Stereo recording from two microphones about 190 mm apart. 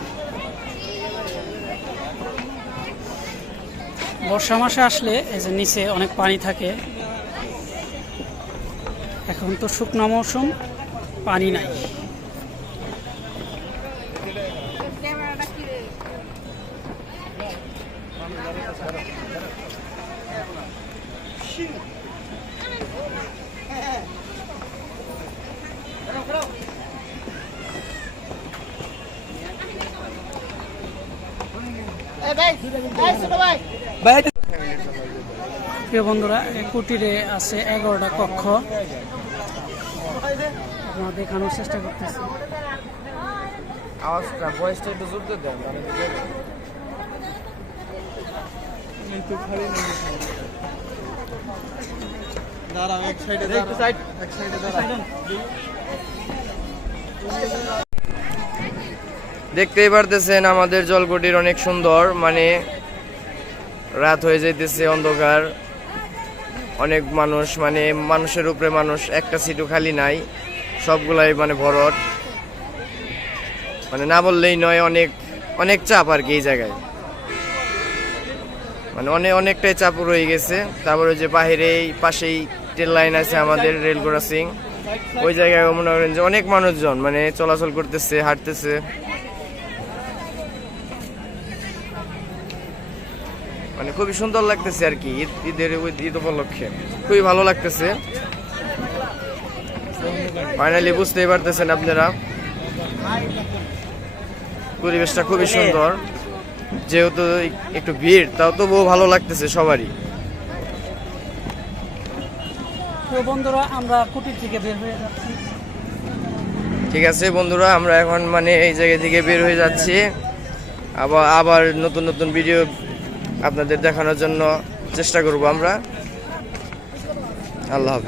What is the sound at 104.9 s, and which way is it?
Speech, centre (ahead or behind).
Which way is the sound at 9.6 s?
5° left (ahead or behind).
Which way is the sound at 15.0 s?
50° right (ahead or behind).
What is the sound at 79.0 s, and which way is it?
Speech, centre (ahead or behind).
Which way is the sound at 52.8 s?
35° right (ahead or behind).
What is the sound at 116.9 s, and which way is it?
Speech, 5° right (ahead or behind).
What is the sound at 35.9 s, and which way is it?
Speech, 15° left (ahead or behind).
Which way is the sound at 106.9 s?
Centre (ahead or behind).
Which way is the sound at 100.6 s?
Centre (ahead or behind).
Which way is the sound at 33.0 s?
30° right (ahead or behind).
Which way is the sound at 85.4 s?
10° left (ahead or behind).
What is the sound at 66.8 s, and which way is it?
Speech, centre (ahead or behind).